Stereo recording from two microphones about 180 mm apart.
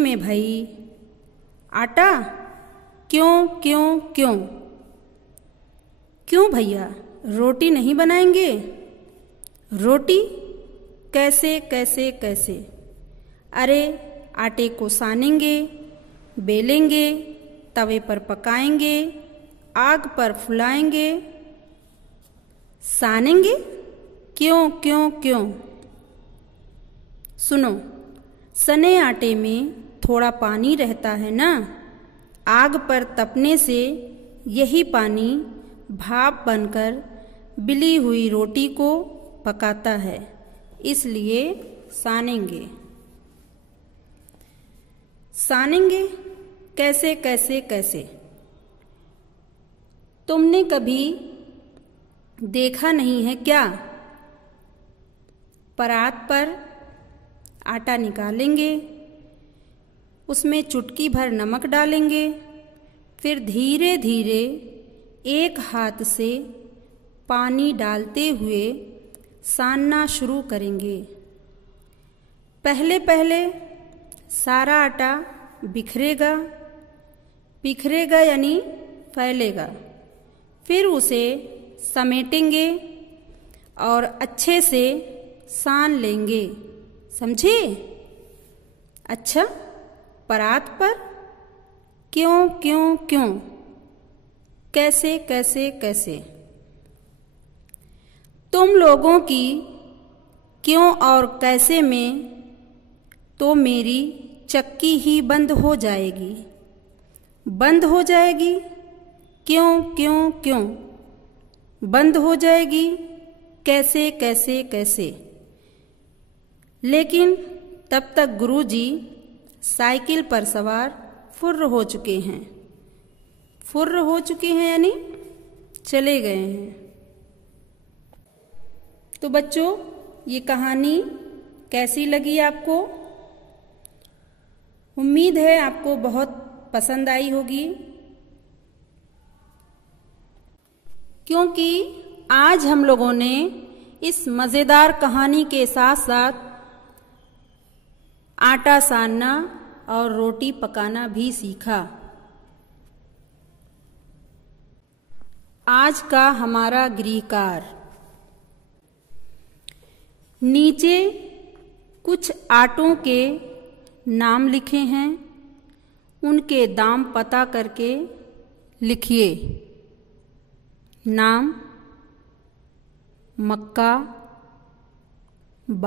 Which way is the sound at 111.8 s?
50° right (ahead or behind).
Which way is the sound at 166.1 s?
60° right (ahead or behind).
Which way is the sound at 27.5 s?
55° right (ahead or behind).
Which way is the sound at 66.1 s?
45° right (ahead or behind).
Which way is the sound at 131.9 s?
45° right (ahead or behind).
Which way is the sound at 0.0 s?
55° right (ahead or behind).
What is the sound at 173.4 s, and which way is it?
A woman's voice, 60° right (ahead or behind).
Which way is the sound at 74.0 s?
50° right (ahead or behind).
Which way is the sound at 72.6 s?
45° right (ahead or behind).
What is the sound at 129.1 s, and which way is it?
A woman's voice, 40° right (ahead or behind).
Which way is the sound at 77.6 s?
40° right (ahead or behind).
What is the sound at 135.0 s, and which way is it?
A woman's voice, 40° right (ahead or behind).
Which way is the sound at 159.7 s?
60° right (ahead or behind).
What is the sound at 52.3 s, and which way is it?
A woman's voice, 45° right (ahead or behind).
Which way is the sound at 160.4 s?
60° right (ahead or behind).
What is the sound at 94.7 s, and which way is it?
A woman's voice, 45° right (ahead or behind).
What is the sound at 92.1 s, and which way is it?
A woman's voice, 45° right (ahead or behind).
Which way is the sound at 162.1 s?
60° right (ahead or behind).